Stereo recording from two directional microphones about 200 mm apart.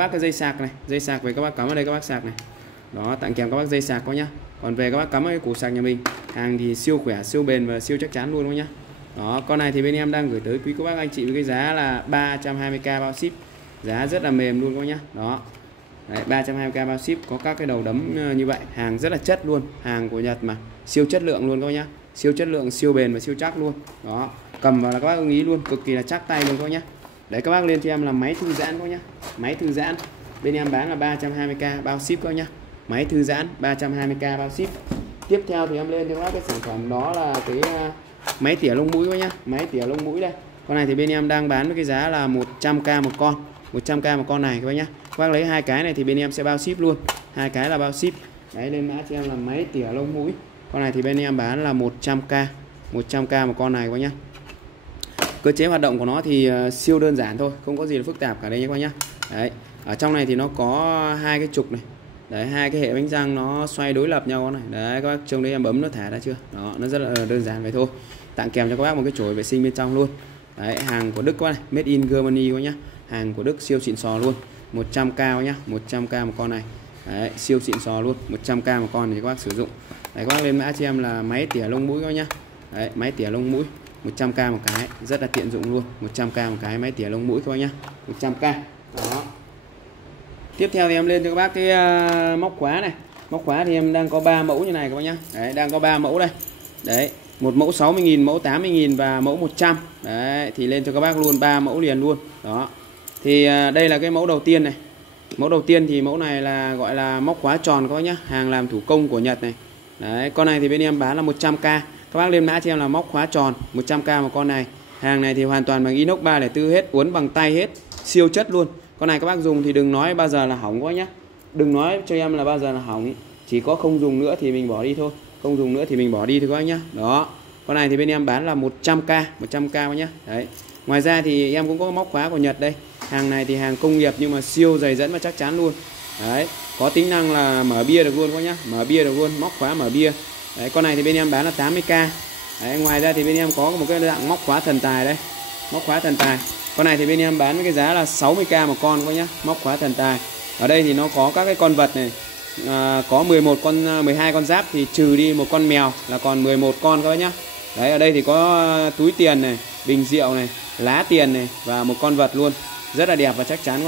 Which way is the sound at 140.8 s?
35° right (ahead or behind).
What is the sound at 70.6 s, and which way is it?
Speech, 45° right (ahead or behind).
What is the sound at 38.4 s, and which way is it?
Speech, 45° right (ahead or behind).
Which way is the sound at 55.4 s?
45° right (ahead or behind).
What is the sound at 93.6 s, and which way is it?
Speech, 35° right (ahead or behind).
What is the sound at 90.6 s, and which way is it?
Speech, 40° right (ahead or behind).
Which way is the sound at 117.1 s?
35° right (ahead or behind).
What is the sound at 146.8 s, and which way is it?
Speech, 40° right (ahead or behind).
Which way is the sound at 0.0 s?
45° right (ahead or behind).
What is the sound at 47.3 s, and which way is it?
Speech, 40° right (ahead or behind).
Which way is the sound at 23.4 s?
45° right (ahead or behind).